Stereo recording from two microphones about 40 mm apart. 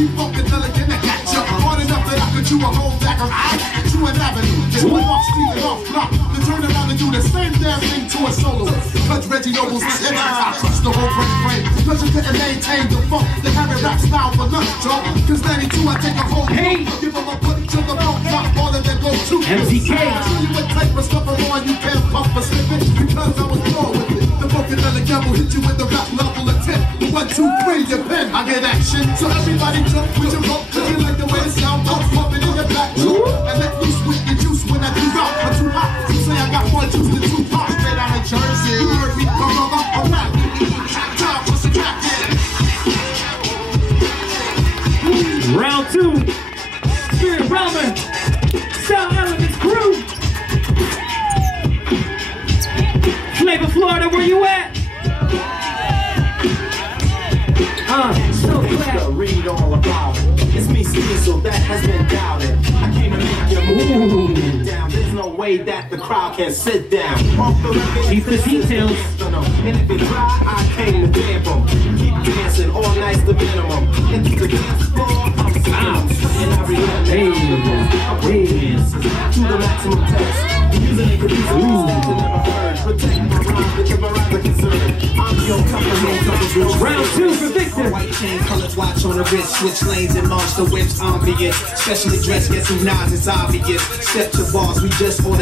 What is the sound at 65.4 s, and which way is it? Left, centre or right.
Speech, centre.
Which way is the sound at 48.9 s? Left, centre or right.
Left.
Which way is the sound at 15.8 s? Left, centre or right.
Left.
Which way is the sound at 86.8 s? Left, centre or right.
Centre.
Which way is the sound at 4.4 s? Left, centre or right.
Left.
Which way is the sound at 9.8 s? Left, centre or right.
Left.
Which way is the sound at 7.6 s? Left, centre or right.
Left.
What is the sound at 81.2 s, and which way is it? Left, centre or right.
Music, centre.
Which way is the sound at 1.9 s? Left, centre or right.
Left.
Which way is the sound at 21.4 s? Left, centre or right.
Left.